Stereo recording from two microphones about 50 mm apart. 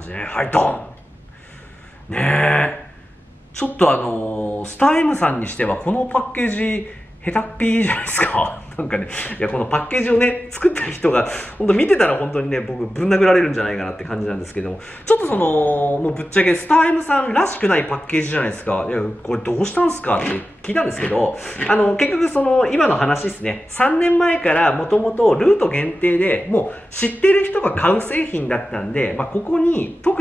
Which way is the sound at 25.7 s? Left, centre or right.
Left.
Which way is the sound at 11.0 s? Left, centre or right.
Left.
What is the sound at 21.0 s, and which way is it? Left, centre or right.
A man's voice, left.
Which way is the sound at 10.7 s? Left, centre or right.
Centre.